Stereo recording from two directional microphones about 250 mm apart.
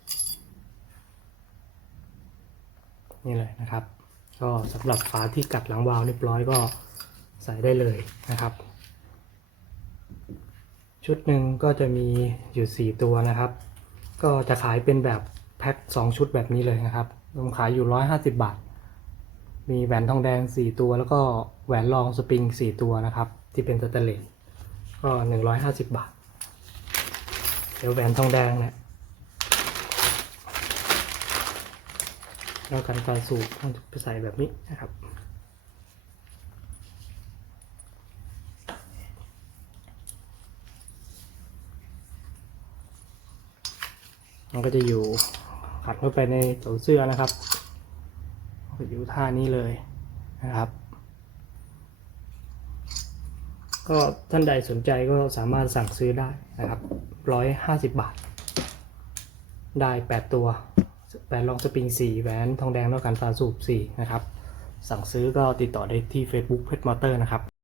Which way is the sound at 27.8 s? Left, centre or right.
Left.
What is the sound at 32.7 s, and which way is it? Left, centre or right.
Speech, left.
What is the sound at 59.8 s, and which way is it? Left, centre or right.
Speech, left.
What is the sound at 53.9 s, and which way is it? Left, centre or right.
Speech, left.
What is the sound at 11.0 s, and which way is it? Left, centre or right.
Speech, left.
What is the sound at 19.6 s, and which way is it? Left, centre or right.
Speech, centre.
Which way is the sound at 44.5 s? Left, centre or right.
Left.